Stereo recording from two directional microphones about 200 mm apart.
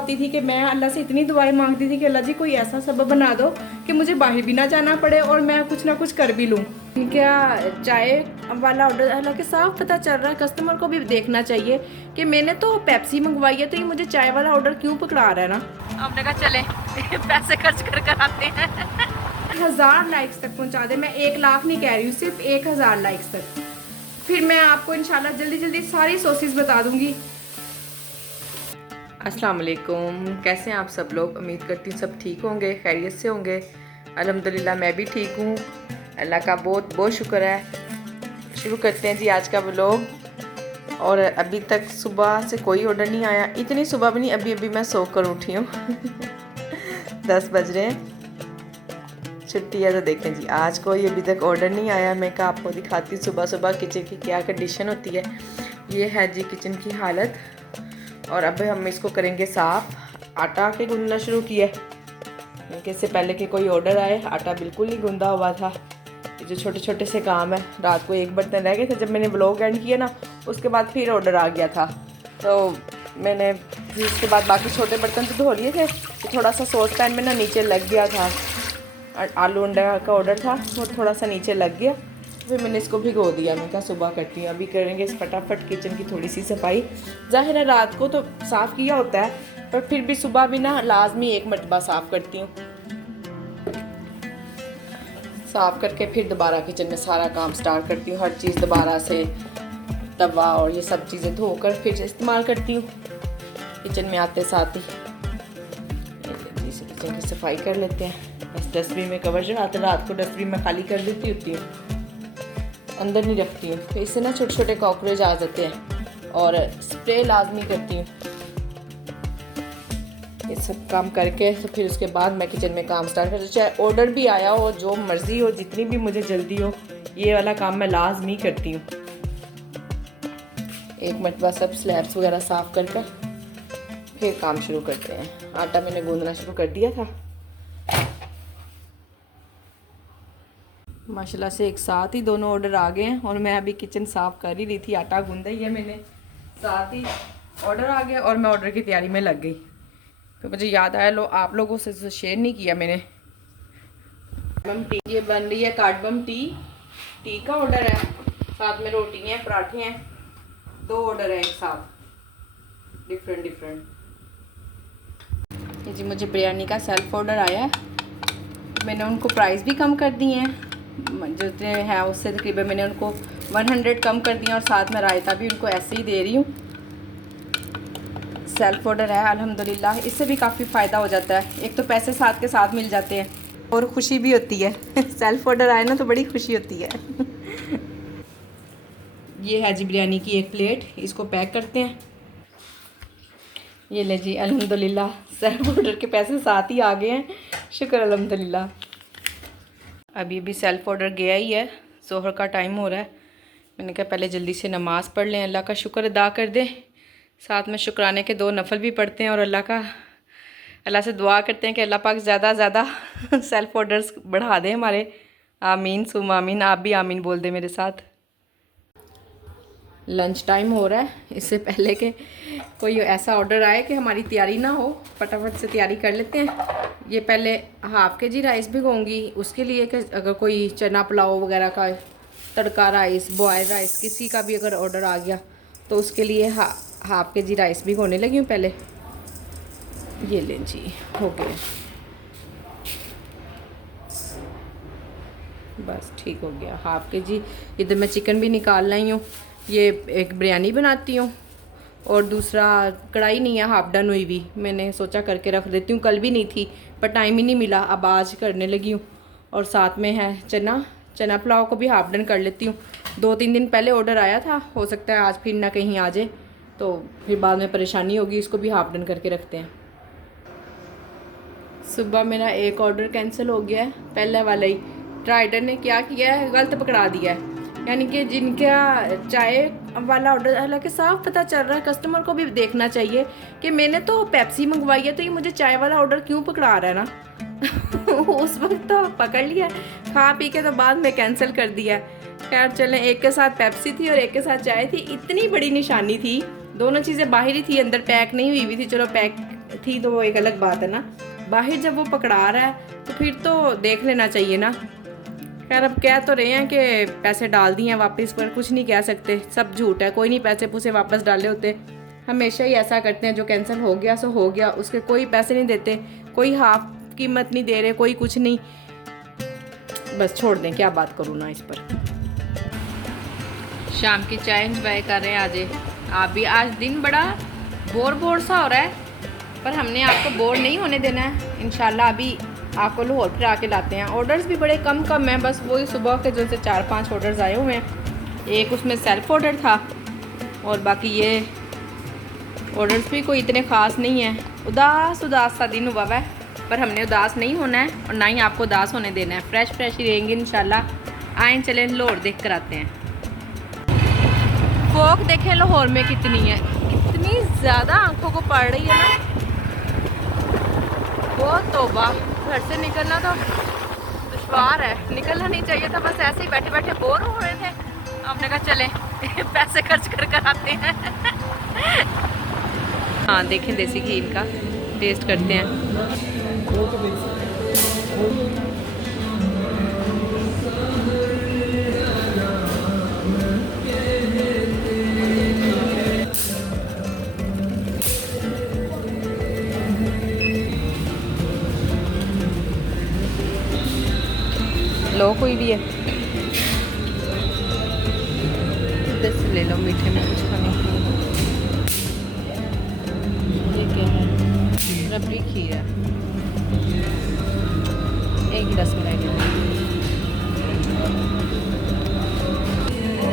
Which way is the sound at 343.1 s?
5° left (ahead or behind).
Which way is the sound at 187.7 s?
15° left (ahead or behind).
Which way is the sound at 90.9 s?
65° right (ahead or behind).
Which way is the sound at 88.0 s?
25° right (ahead or behind).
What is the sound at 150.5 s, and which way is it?
Speech, 50° left (ahead or behind).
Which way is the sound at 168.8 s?
Centre (ahead or behind).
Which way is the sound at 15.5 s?
5° left (ahead or behind).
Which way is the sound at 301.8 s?
40° right (ahead or behind).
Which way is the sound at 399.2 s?
15° left (ahead or behind).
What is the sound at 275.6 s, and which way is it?
A woman's voice, 45° right (ahead or behind).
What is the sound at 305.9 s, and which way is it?
A woman's voice, 50° right (ahead or behind).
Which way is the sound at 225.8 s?
50° right (ahead or behind).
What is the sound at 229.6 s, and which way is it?
A woman's voice, 60° right (ahead or behind).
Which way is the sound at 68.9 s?
5° right (ahead or behind).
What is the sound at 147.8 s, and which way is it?
A man's voice, 60° left (ahead or behind).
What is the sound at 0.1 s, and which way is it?
A woman's voice, 30° left (ahead or behind).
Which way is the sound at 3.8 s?
40° left (ahead or behind).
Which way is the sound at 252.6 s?
45° right (ahead or behind).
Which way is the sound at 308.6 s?
55° right (ahead or behind).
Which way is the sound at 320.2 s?
40° right (ahead or behind).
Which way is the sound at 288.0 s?
40° right (ahead or behind).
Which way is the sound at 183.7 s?
20° left (ahead or behind).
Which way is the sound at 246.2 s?
30° right (ahead or behind).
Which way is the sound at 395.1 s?
5° left (ahead or behind).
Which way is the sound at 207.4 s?
Centre (ahead or behind).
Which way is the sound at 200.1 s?
Centre (ahead or behind).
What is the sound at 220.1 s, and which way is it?
A woman's voice, 25° right (ahead or behind).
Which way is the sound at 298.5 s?
40° right (ahead or behind).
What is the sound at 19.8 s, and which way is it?
A woman's voice, 45° right (ahead or behind).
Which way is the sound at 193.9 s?
5° right (ahead or behind).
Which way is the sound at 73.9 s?
10° right (ahead or behind).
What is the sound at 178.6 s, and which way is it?
Speech, centre (ahead or behind).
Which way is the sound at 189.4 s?
35° left (ahead or behind).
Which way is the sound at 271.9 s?
40° right (ahead or behind).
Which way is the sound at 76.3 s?
15° right (ahead or behind).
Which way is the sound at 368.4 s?
5° left (ahead or behind).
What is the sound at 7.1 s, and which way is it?
A woman's voice, 40° right (ahead or behind).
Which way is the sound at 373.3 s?
Centre (ahead or behind).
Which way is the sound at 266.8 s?
25° right (ahead or behind).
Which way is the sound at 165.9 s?
5° right (ahead or behind).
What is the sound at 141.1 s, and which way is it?
Speech, 35° left (ahead or behind).